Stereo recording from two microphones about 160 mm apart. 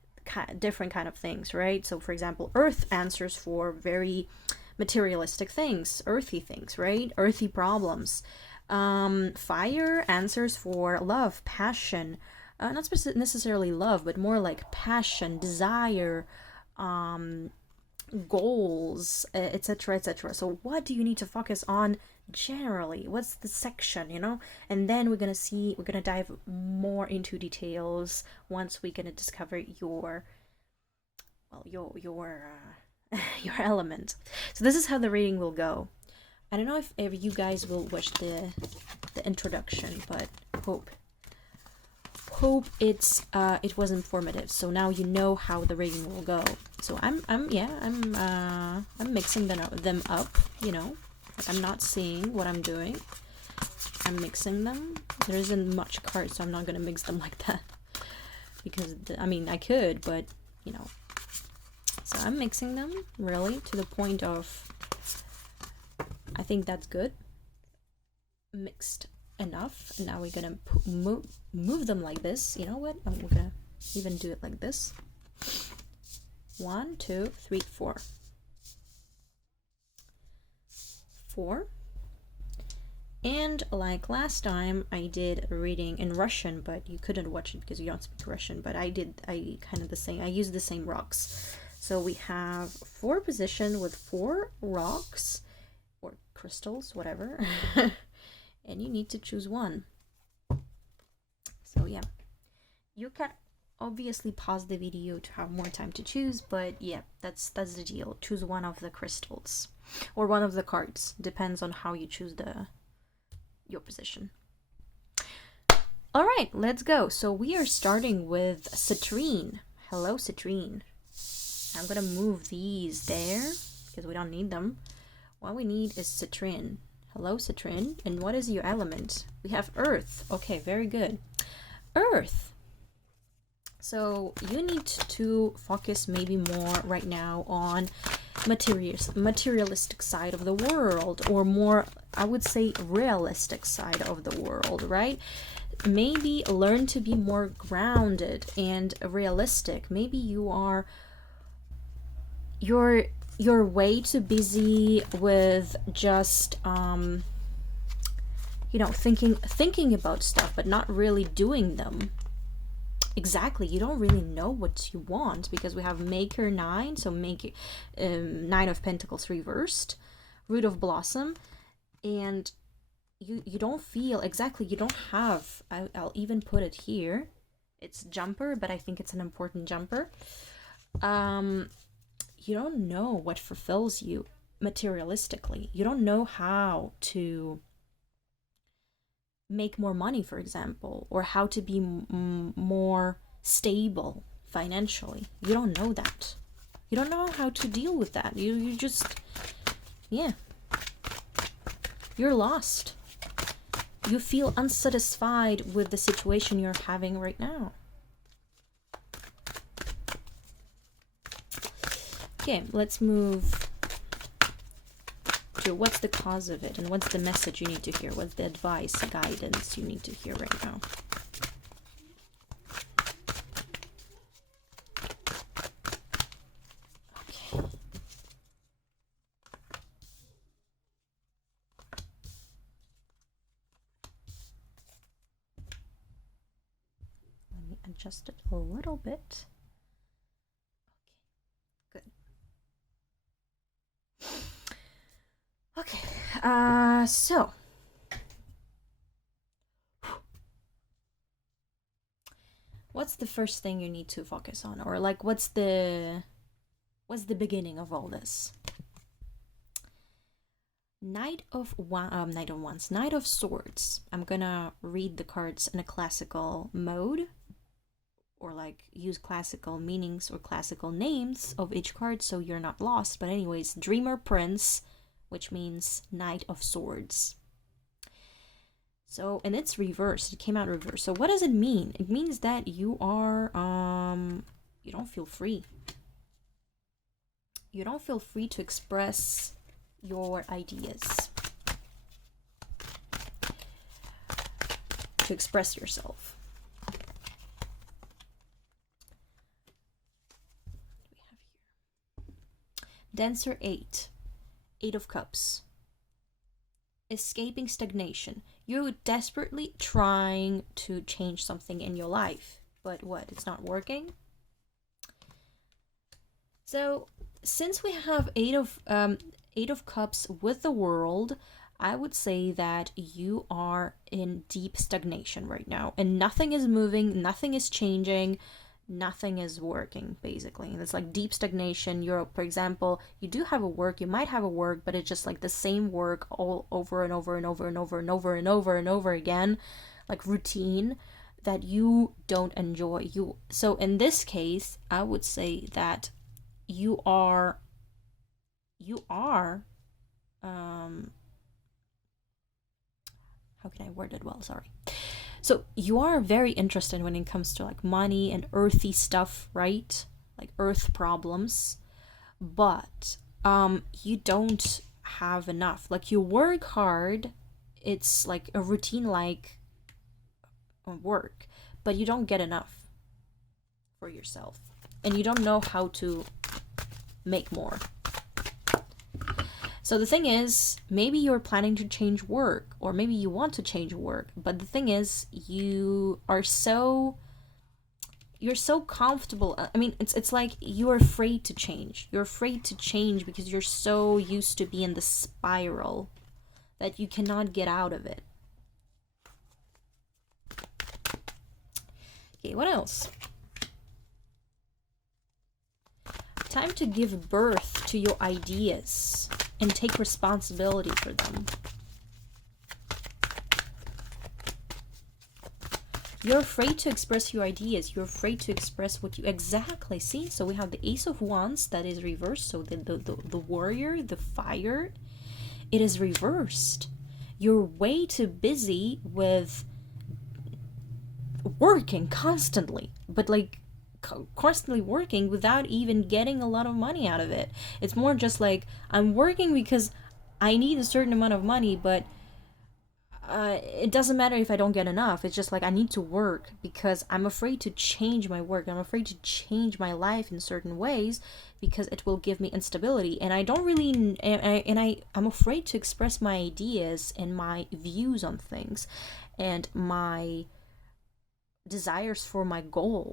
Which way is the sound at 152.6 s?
10° left (ahead or behind).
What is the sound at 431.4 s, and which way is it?
Speech, 40° left (ahead or behind).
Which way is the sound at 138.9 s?
30° left (ahead or behind).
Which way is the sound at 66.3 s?
30° left (ahead or behind).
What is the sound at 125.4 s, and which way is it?
Speech, 25° left (ahead or behind).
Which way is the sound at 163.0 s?
35° left (ahead or behind).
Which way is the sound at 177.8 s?
Centre (ahead or behind).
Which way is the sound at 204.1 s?
35° left (ahead or behind).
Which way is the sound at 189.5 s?
35° left (ahead or behind).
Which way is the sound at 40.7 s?
20° left (ahead or behind).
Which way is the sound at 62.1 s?
35° left (ahead or behind).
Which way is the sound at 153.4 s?
20° left (ahead or behind).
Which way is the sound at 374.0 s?
30° left (ahead or behind).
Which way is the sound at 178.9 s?
15° left (ahead or behind).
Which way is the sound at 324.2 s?
30° left (ahead or behind).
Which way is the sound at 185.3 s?
40° left (ahead or behind).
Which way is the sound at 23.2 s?
15° left (ahead or behind).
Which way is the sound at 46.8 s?
35° left (ahead or behind).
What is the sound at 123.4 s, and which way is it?
Speech, 10° right (ahead or behind).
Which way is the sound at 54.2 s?
35° left (ahead or behind).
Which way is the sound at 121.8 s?
5° right (ahead or behind).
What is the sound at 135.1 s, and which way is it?
Speech, 25° left (ahead or behind).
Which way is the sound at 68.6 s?
30° left (ahead or behind).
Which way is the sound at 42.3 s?
35° left (ahead or behind).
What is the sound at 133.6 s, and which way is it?
Speech, 25° left (ahead or behind).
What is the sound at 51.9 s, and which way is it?
Speech, 30° left (ahead or behind).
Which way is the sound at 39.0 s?
20° left (ahead or behind).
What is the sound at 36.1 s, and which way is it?
Speech, 40° left (ahead or behind).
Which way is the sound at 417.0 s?
40° left (ahead or behind).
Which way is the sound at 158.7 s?
15° left (ahead or behind).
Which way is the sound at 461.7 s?
25° left (ahead or behind).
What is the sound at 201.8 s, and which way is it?
Speech, 30° left (ahead or behind).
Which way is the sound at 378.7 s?
5° left (ahead or behind).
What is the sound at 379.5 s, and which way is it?
Speech, 30° left (ahead or behind).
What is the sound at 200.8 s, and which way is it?
Shuffling cards, 5° left (ahead or behind).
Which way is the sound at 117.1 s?
25° left (ahead or behind).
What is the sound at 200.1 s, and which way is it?
Speech, 25° left (ahead or behind).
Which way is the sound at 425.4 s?
35° left (ahead or behind).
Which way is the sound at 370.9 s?
30° left (ahead or behind).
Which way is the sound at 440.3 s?
40° left (ahead or behind).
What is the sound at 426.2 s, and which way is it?
Speech, 45° left (ahead or behind).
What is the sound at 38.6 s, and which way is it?
Speech, centre (ahead or behind).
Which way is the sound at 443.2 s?
40° left (ahead or behind).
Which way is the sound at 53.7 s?
10° left (ahead or behind).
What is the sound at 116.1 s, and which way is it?
Speech, centre (ahead or behind).